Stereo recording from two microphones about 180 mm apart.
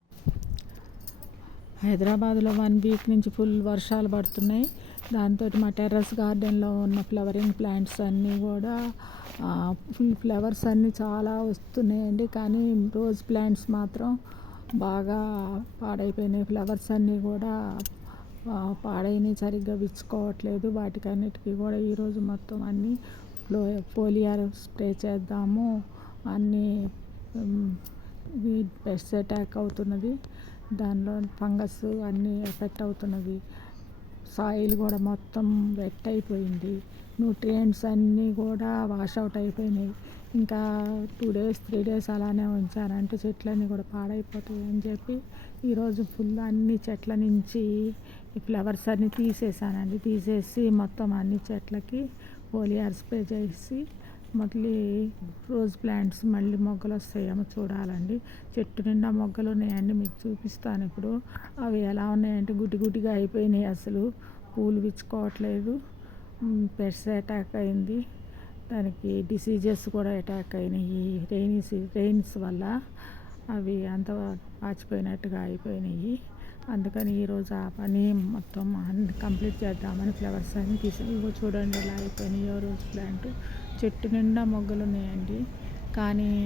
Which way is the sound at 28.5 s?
25° left (ahead or behind).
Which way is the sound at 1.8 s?
40° left (ahead or behind).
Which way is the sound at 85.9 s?
Centre (ahead or behind).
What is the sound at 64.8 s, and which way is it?
Speech, 10° left (ahead or behind).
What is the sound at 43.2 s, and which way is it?
Speech, 15° left (ahead or behind).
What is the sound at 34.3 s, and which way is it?
Speech, 20° left (ahead or behind).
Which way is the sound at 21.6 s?
20° left (ahead or behind).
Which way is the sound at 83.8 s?
Centre (ahead or behind).